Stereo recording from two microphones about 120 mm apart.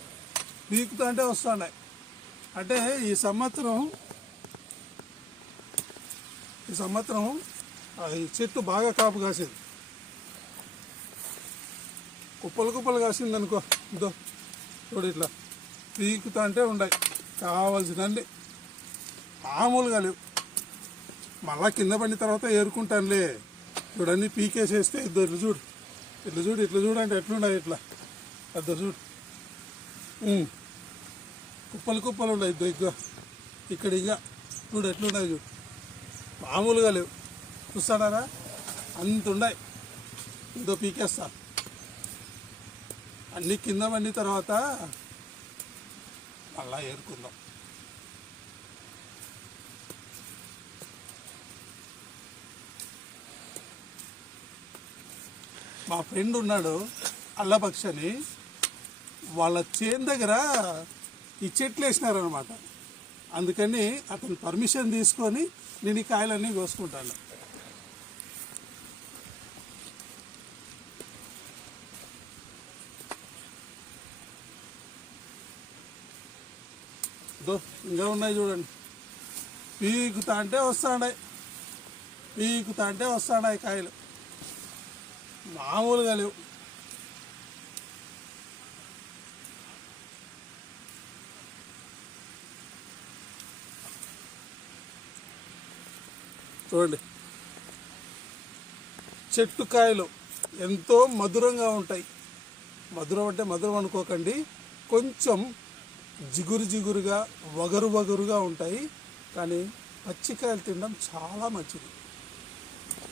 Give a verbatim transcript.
పీకుతా అంటే వస్తున్నాయి. అంటే ఈ సంవత్సరం ఈ సంవత్సరం ఈ చెట్టు బాగా కాపు కాసింది, కుప్పలు కుప్పలు కాసింది అనుకో. ఇదో చూడు ఇట్లా పీకుతా అంటే ఉన్నాయి కావాల్సినండి, మామూలుగా లేవు. మళ్ళా కింద పడిన తర్వాత ఏరుకుంటానులే. చూడన్నీ పీకేసేస్తే ఇద్దరు ఇట్లా చూడు ఇట్లా చూడు ఇట్లా చూడు అంటే ఎట్లున్నాయి ఇట్లా అద్దరు చూడు, కుప్పలు కుప్పలు ఉన్నాయి. ఇద్దరు ఇక ఇక్కడ ఇంకా చూడు ఎట్లున్నాయి చూడు, మామూలుగా లేవు. చూస్తాడారా అంత ఉన్నాయి. ఇదో పీకేస్తా. అన్నీ కింద పడిన తర్వాత మళ్ళా ఏరుకుందాం. మా ఫ్రెండ్ ఉన్నాడు అల్లపక్ష అని, వాళ్ళ చేను దగ్గర ఈ చెట్లు వేసినారనమాట. అందుకని అతను పర్మిషన్ తీసుకొని నేను ఈ కాయలన్నీ కోసుకుంటాను. దో ఇంకా ఉన్నాయి చూడండి, పీకుతా అంటే వస్తాడాయి పీకుతా అంటే వస్తాడాయి కాయలు, మామూలుగా లేవు. చూడండి చెట్టు కాయలు ఎంతో మధురంగా ఉంటాయి. మధురం అంటే మధురం అనుకోకండి, కొంచెం జిగురు జిగురుగా వగరు వగరుగా ఉంటాయి. కానీ పచ్చికాయలు తినడం చాలా మంచిది.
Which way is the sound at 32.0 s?
25° right (ahead or behind).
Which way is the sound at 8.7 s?
40° right (ahead or behind).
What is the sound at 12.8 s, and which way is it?
Speech, 20° right (ahead or behind).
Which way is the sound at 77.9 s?
20° right (ahead or behind).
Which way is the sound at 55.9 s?
10° right (ahead or behind).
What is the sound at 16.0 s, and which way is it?
Speech, 15° right (ahead or behind).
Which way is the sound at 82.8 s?
25° right (ahead or behind).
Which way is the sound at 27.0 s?
35° right (ahead or behind).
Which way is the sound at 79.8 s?
15° right (ahead or behind).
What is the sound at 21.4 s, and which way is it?
Speech, 15° right (ahead or behind).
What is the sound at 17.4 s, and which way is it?
Speech, 25° right (ahead or behind).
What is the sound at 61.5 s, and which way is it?
A man's voice, 25° right (ahead or behind).